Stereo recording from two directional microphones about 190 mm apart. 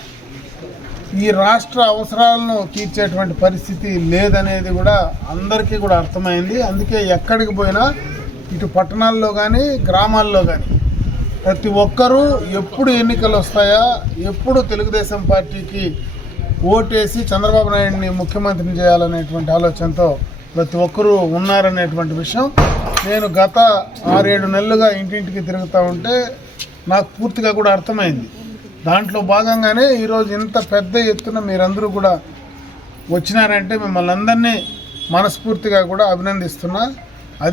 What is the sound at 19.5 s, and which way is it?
Speech, 10° left (ahead or behind).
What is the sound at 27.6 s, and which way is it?
Speech, 20° left (ahead or behind).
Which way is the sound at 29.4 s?
15° left (ahead or behind).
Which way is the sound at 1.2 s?
15° left (ahead or behind).